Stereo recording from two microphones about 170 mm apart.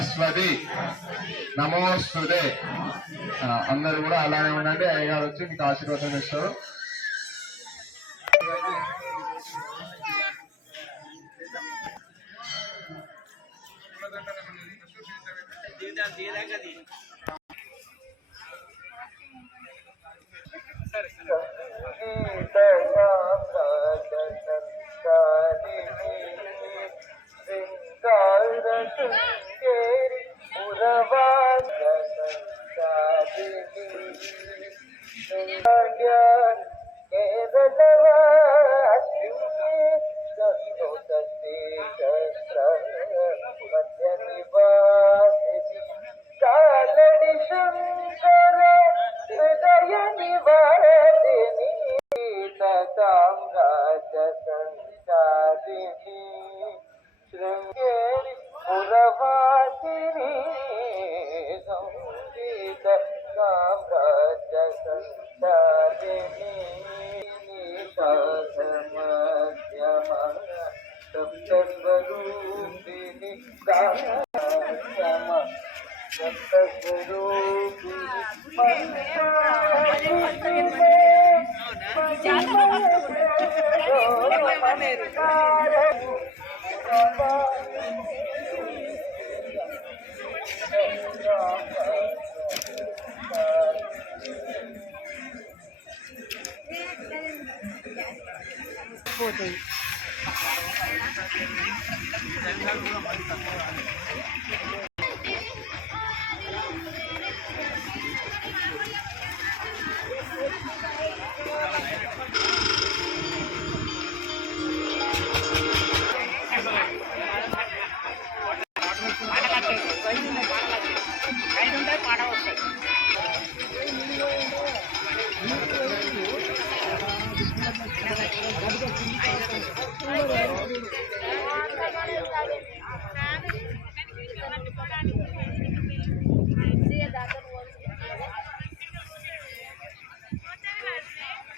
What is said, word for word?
స్వది నమోస్తుదే. అందరూ కూడా అలానే ఉండండి. అయ్యగారు వచ్చి మీకు ఆశీర్వాదం ఇస్తారు. శృంగేరి పురవాసిని సంగీత సామ్రాజ్య సంచారిణి మధ్యమ సప్తస్వరూపిణి కామ సప్తస్వరూపిణి పోతాయి.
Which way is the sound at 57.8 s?
15° left (ahead or behind).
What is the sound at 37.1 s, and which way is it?
Music, 10° left (ahead or behind).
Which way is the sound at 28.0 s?
15° left (ahead or behind).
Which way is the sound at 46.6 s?
10° left (ahead or behind).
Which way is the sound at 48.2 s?
10° left (ahead or behind).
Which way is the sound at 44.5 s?
10° left (ahead or behind).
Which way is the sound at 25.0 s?
10° left (ahead or behind).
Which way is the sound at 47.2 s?
10° left (ahead or behind).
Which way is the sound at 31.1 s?
5° right (ahead or behind).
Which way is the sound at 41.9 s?
15° left (ahead or behind).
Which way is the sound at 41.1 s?
15° left (ahead or behind).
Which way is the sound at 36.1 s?
15° left (ahead or behind).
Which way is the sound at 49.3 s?
10° left (ahead or behind).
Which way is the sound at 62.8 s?
40° right (ahead or behind).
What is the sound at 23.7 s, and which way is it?
Music, 20° left (ahead or behind).